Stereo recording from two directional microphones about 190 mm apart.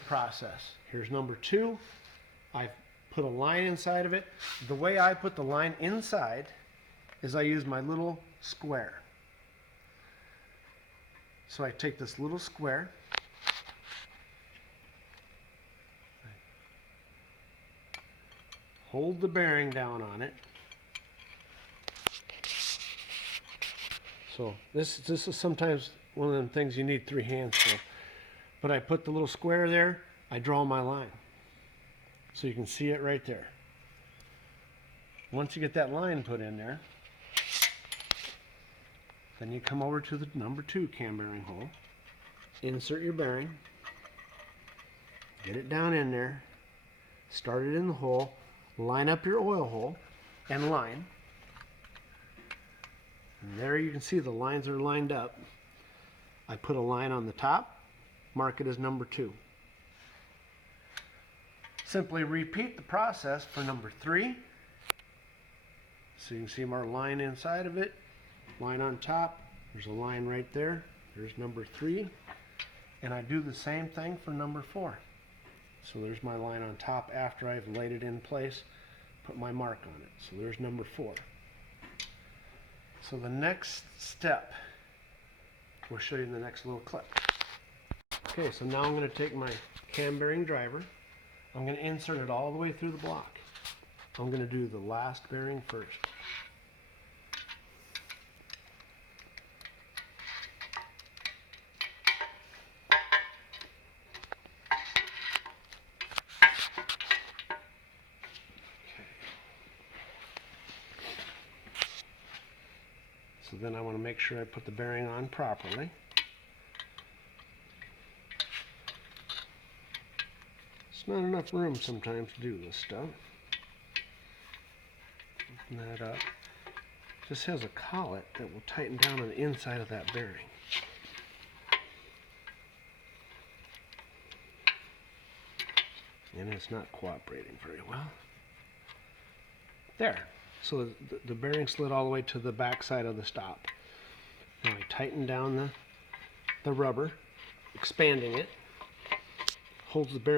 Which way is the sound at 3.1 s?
40° right (ahead or behind).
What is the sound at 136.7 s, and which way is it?
Speech, 15° left (ahead or behind).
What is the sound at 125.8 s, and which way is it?
Speech, 15° left (ahead or behind).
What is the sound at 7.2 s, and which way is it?
Speech, 25° right (ahead or behind).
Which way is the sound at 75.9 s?
35° right (ahead or behind).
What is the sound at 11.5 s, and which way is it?
Speech, 20° right (ahead or behind).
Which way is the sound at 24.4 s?
20° right (ahead or behind).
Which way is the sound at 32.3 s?
35° right (ahead or behind).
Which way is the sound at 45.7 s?
15° right (ahead or behind).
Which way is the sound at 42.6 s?
30° right (ahead or behind).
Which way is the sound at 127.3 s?
10° left (ahead or behind).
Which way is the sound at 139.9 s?
15° left (ahead or behind).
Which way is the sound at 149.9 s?
15° left (ahead or behind).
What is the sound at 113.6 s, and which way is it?
Speech, 10° left (ahead or behind).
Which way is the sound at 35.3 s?
35° right (ahead or behind).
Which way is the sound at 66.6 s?
25° right (ahead or behind).